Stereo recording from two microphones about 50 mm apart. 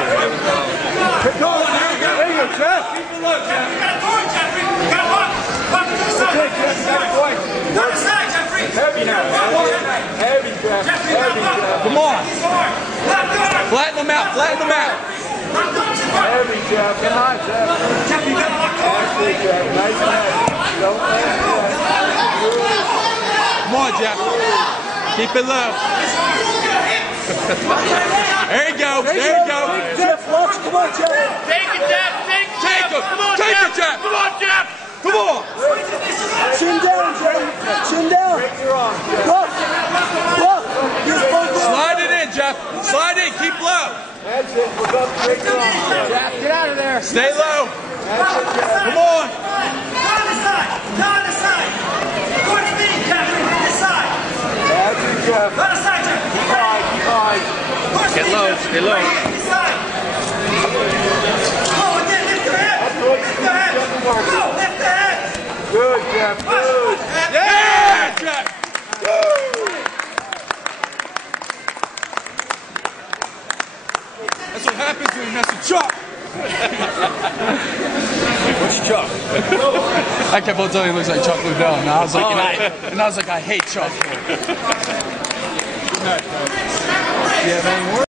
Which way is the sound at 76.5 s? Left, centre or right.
Centre.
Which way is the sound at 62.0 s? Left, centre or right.
Right.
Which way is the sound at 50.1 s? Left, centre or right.
Right.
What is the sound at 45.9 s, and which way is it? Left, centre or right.
Speech, right.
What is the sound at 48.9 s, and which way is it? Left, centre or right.
Speech, centre.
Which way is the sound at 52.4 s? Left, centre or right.
Right.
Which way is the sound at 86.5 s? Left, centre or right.
Centre.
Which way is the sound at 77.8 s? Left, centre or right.
Left.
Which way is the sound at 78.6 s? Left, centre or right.
Left.